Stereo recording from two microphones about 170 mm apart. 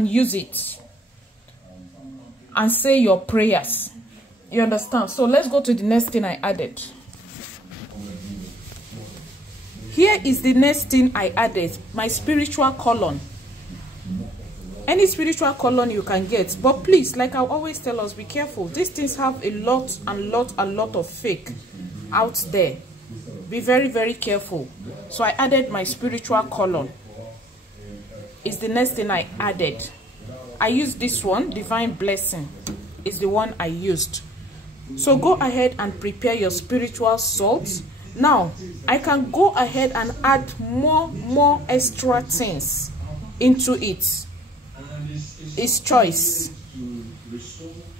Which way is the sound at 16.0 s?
15° left (ahead or behind).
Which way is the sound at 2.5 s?
10° left (ahead or behind).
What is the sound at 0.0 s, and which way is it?
A woman's voice, 5° left (ahead or behind).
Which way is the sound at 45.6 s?
20° left (ahead or behind).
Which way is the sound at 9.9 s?
15° left (ahead or behind).